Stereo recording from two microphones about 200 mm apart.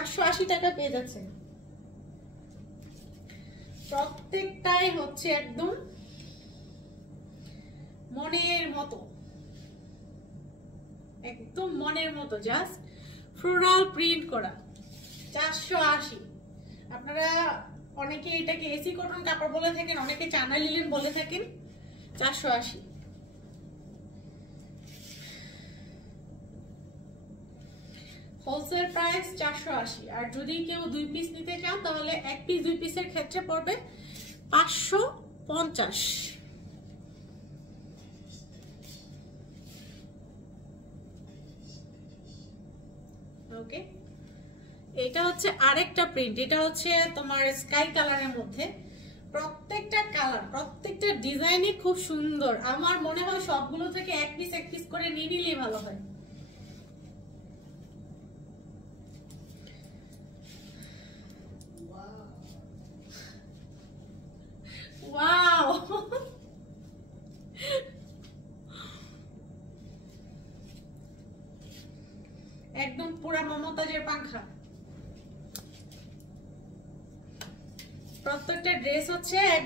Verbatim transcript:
আটশো আশি টাকা পেয়ে যাচ্ছেন। প্রত্যেকটাই হচ্ছে একদম মনের মতো, একদম মনের মতো, জাস্ট ফ্লোরাল প্রিন্ট করা। চারশো আশি। আপনারা অনেকে এটাকে এসি কটন কাপড় বলে থাকেন, অনেকে চায়না লিনেন বলে থাকেন। চারশো আশি। হোলসেল প্রাইস চারশো আশি। আর যদি কেউ দুই পিস নিতে চান তাহলে এক পিস দুই পিসের ক্ষেত্রে পড়বে পাঁচশো পঞ্চাশ। ওকে, এটা হচ্ছে আরেকটা প্রিন্ট। এটা হচ্ছে তোমার স্কাই কালারের মধ্যে। প্রত্যেকটা কালার, প্রত্যেকটা ডিজাইনই খুব সুন্দর। আমার মনে হয় সবগুলো থেকে এক পিস এক পিস করে নিয়ে নিলেই ভালো হয়। ওয়াও, একদম পুরা মমতাজের পাখা। প্রত্যেকটা ড্রেস হচ্ছে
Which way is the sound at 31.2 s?
20° left (ahead or behind).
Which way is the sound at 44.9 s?
30° left (ahead or behind).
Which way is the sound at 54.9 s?
25° left (ahead or behind).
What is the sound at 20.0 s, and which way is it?
A woman's voice, 25° left (ahead or behind).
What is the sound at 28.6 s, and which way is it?
A woman's voice, 25° left (ahead or behind).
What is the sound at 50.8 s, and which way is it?
A woman's voice, 25° left (ahead or behind).